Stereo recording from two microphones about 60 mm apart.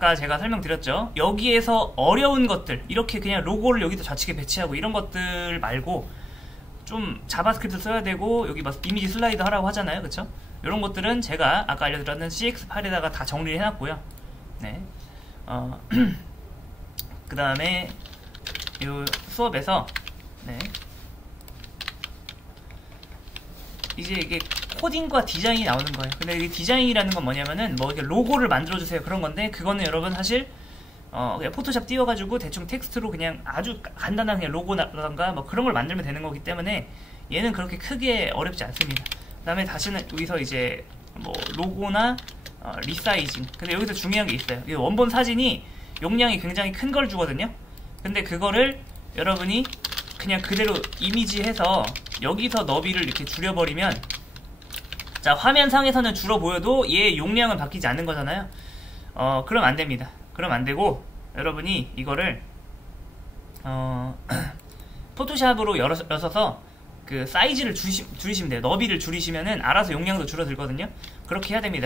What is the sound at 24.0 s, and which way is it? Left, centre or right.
Speech, centre.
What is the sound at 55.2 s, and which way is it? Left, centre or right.
A man's voice, centre.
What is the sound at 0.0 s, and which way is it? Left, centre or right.
Speech, centre.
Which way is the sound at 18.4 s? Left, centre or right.
Centre.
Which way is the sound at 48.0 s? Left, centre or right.
Centre.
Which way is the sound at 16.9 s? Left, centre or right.
Centre.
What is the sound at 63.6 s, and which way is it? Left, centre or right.
A man's voice, centre.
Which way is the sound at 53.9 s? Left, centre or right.
Right.